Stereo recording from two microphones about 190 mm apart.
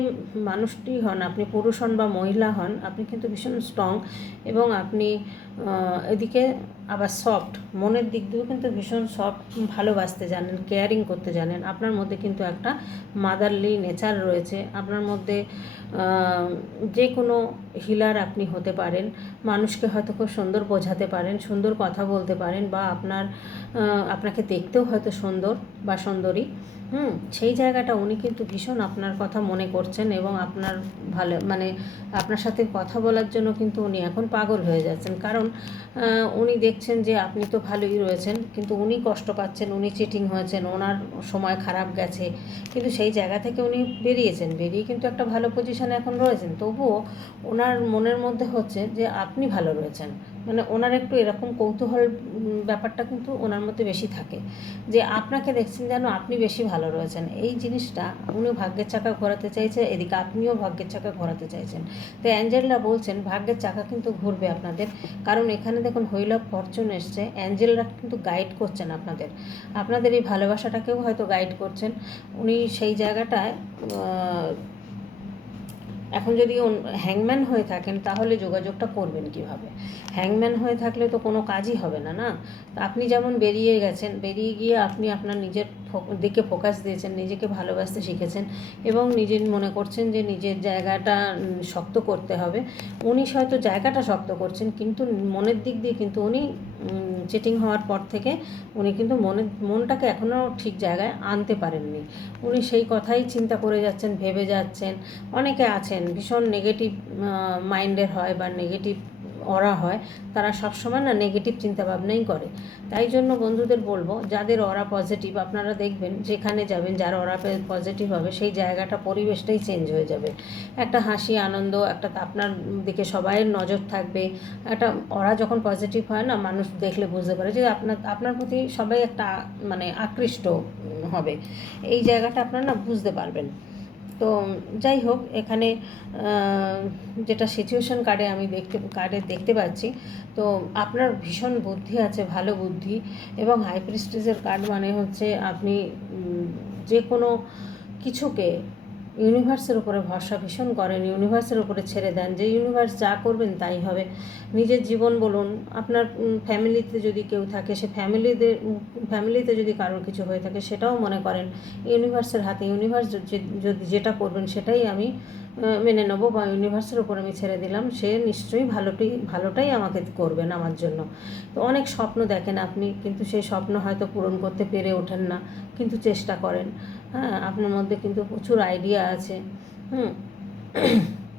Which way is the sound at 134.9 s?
10° right (ahead or behind).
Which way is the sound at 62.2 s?
15° right (ahead or behind).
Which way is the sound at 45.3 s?
20° right (ahead or behind).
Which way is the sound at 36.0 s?
15° right (ahead or behind).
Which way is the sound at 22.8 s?
15° right (ahead or behind).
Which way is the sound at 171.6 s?
15° right (ahead or behind).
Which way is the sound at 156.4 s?
15° right (ahead or behind).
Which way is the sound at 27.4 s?
15° right (ahead or behind).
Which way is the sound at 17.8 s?
15° right (ahead or behind).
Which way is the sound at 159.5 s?
15° right (ahead or behind).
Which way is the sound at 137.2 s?
15° right (ahead or behind).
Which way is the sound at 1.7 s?
15° right (ahead or behind).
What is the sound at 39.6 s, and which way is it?
A woman's voice, 15° right (ahead or behind).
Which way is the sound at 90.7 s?
15° right (ahead or behind).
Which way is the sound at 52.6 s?
20° right (ahead or behind).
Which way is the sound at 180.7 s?
15° right (ahead or behind).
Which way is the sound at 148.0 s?
15° right (ahead or behind).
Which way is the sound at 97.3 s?
20° right (ahead or behind).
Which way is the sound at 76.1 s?
10° right (ahead or behind).